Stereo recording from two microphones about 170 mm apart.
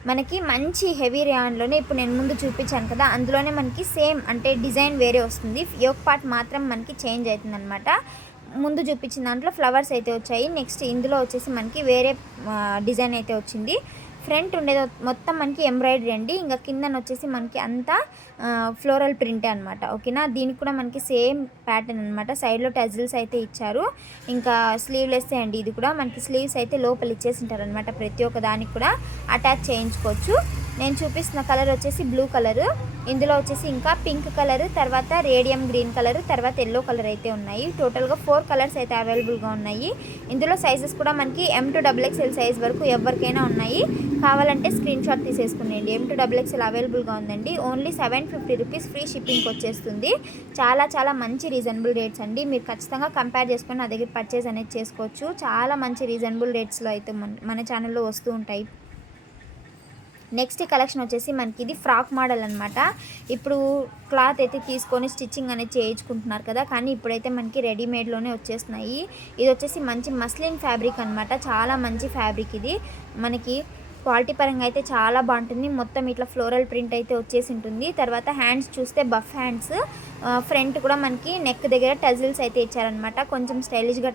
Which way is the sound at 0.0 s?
15° right (ahead or behind).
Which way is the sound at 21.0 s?
15° right (ahead or behind).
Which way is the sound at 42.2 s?
15° right (ahead or behind).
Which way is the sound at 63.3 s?
15° right (ahead or behind).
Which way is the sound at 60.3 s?
15° right (ahead or behind).